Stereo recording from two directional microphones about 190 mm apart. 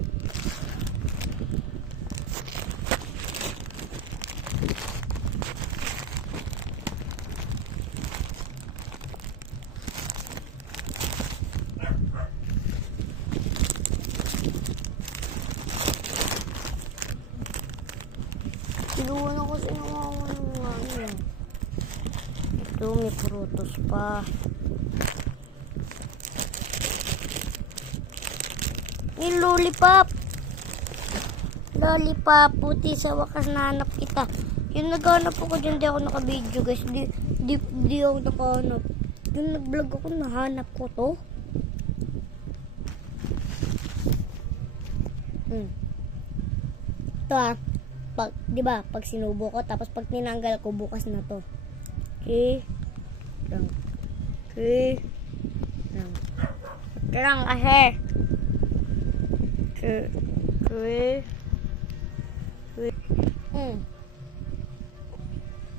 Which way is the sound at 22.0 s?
35° right (ahead or behind).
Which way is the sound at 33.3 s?
Centre (ahead or behind).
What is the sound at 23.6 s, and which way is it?
Speech, centre (ahead or behind).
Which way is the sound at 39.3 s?
15° right (ahead or behind).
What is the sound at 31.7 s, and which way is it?
A child's voice, 20° right (ahead or behind).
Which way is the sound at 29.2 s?
10° right (ahead or behind).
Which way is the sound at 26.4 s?
45° right (ahead or behind).